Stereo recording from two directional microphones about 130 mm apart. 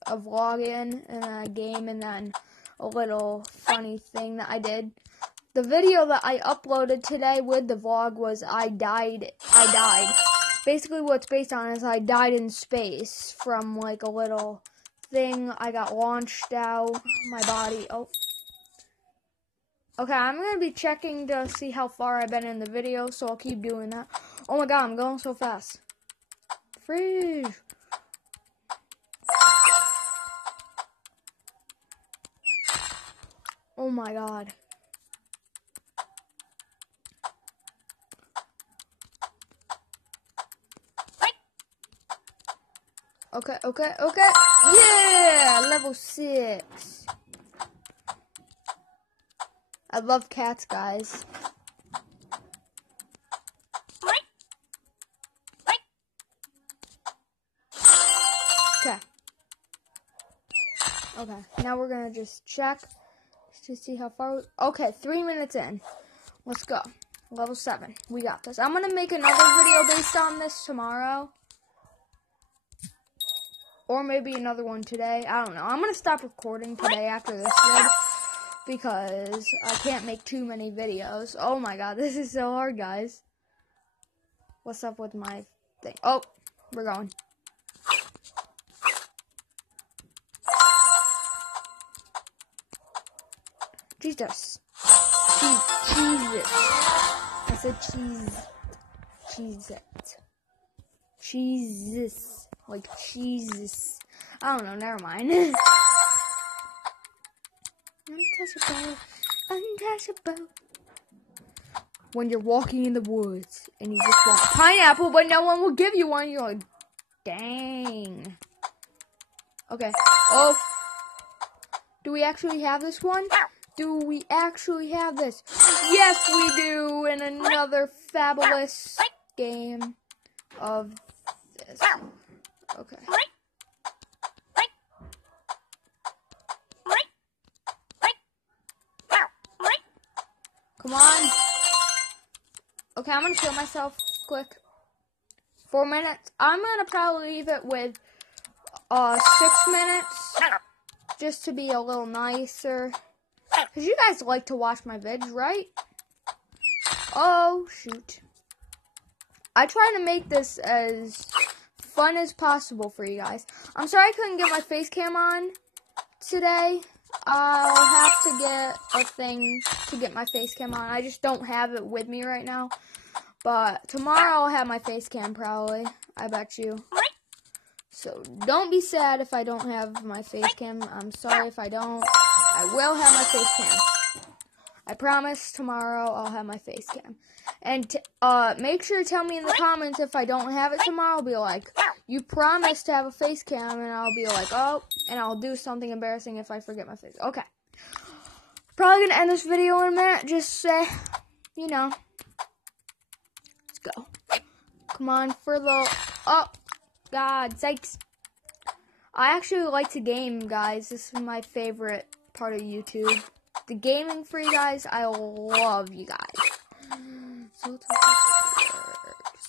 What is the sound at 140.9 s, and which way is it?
Music, 40° left (ahead or behind).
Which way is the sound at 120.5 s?
45° left (ahead or behind).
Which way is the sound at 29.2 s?
45° left (ahead or behind).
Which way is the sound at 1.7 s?
40° left (ahead or behind).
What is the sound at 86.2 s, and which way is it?
Computer keyboard, 45° left (ahead or behind).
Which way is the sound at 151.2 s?
25° left (ahead or behind).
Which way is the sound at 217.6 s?
45° left (ahead or behind).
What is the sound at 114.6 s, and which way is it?
Speech, 15° left (ahead or behind).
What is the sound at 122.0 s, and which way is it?
Speech, 25° left (ahead or behind).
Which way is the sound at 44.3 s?
45° left (ahead or behind).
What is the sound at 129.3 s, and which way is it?
Speech, 25° left (ahead or behind).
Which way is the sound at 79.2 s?
40° left (ahead or behind).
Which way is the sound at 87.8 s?
40° left (ahead or behind).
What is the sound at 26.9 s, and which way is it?
Speech, 20° left (ahead or behind).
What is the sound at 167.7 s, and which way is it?
Speech, 40° left (ahead or behind).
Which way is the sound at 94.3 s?
45° left (ahead or behind).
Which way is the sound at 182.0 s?
45° left (ahead or behind).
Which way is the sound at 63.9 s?
25° left (ahead or behind).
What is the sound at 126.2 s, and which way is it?
Speech, 50° left (ahead or behind).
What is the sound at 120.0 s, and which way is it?
Speech, 45° left (ahead or behind).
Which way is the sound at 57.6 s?
45° left (ahead or behind).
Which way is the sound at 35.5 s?
45° left (ahead or behind).